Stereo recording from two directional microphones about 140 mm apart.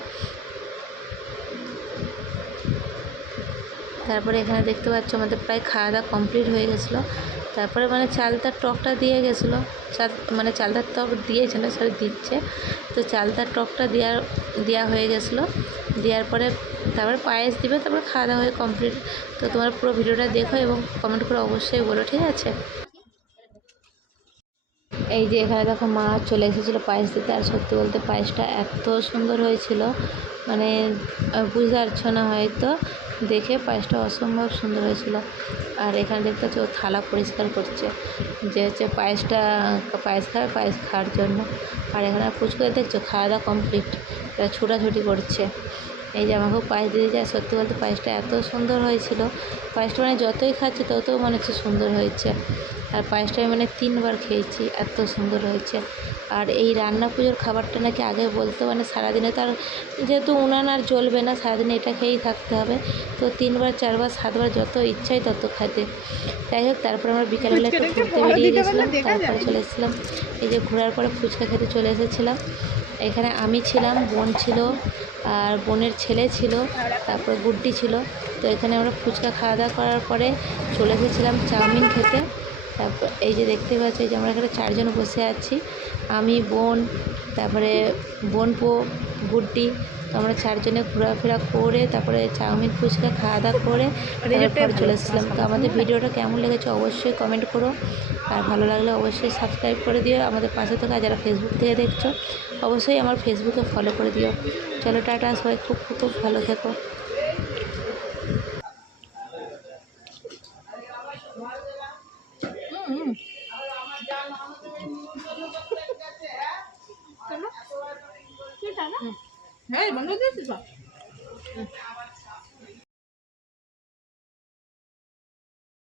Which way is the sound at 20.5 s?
35° right (ahead or behind).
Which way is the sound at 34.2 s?
30° right (ahead or behind).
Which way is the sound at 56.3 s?
45° right (ahead or behind).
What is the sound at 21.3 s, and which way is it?
A woman's voice, 35° right (ahead or behind).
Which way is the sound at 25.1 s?
35° right (ahead or behind).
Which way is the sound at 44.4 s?
45° right (ahead or behind).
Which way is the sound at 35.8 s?
40° right (ahead or behind).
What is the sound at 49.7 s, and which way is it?
Speech, 45° right (ahead or behind).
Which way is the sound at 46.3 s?
45° right (ahead or behind).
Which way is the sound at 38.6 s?
45° right (ahead or behind).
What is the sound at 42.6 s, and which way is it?
Speech, 40° right (ahead or behind).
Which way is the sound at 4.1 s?
40° right (ahead or behind).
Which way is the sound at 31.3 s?
40° right (ahead or behind).